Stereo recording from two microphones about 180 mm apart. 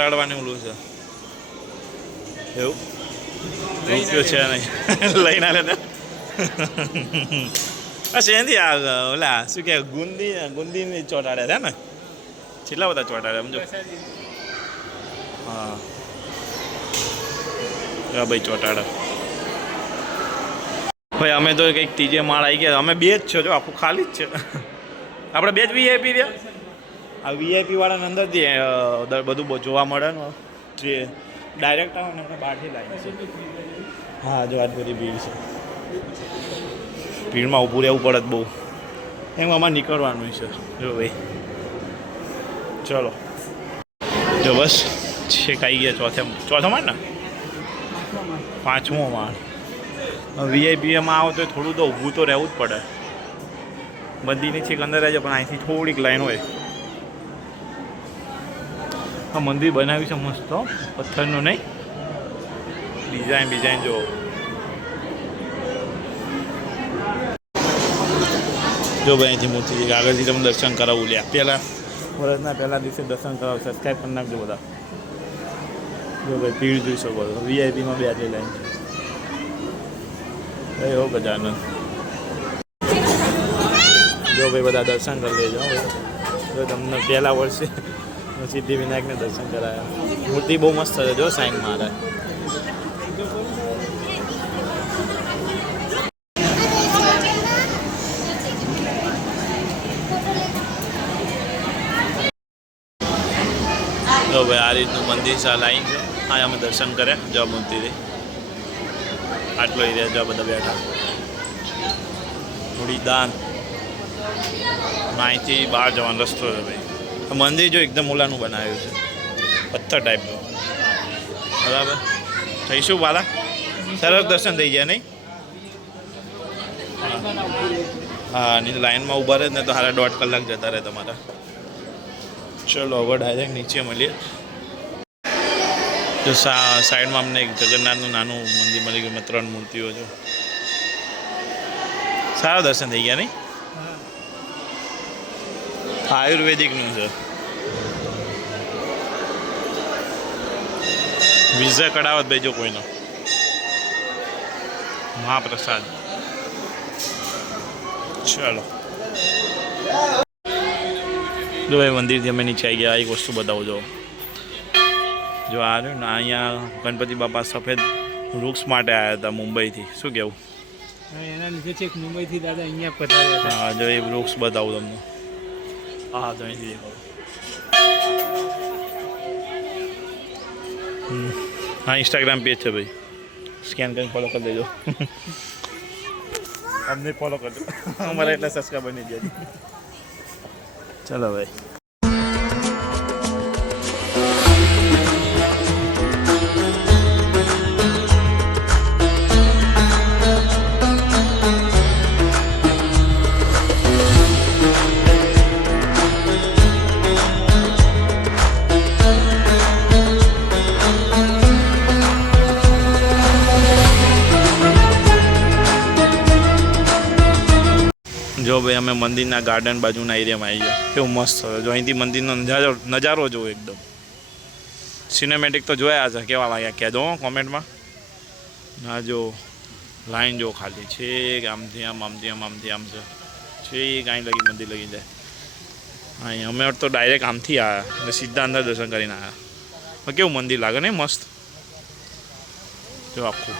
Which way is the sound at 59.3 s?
5° left (ahead or behind).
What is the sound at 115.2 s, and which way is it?
A man's voice, 15° left (ahead or behind).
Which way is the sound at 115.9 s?
15° left (ahead or behind).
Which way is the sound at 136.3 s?
15° left (ahead or behind).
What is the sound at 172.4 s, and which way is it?
Speech, 50° right (ahead or behind).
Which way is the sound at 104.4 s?
Centre (ahead or behind).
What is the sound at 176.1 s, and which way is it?
Speech, 5° left (ahead or behind).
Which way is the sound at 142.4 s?
15° left (ahead or behind).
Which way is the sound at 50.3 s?
15° left (ahead or behind).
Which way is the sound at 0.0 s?
5° left (ahead or behind).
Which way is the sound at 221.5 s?
5° left (ahead or behind).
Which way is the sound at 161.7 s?
Centre (ahead or behind).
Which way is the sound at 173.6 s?
15° left (ahead or behind).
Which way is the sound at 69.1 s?
30° left (ahead or behind).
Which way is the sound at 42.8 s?
Centre (ahead or behind).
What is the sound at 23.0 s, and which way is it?
A man's voice, 35° left (ahead or behind).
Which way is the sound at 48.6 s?
5° left (ahead or behind).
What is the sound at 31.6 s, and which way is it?
A man's voice, 40° left (ahead or behind).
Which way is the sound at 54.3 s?
10° left (ahead or behind).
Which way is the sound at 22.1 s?
Centre (ahead or behind).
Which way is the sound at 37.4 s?
10° left (ahead or behind).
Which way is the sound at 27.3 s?
50° left (ahead or behind).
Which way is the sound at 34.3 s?
55° left (ahead or behind).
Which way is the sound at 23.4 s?
20° left (ahead or behind).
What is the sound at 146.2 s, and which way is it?
Speech, 65° left (ahead or behind).